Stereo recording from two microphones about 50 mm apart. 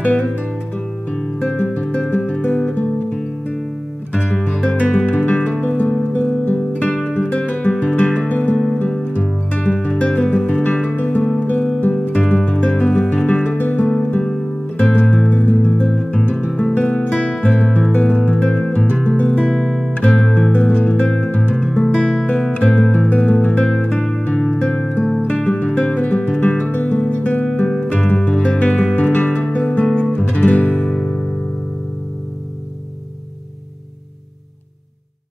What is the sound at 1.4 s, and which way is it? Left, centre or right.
Music, left.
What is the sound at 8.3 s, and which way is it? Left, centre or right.
Music, left.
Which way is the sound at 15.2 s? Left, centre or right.
Left.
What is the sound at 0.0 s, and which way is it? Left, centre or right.
Music, left.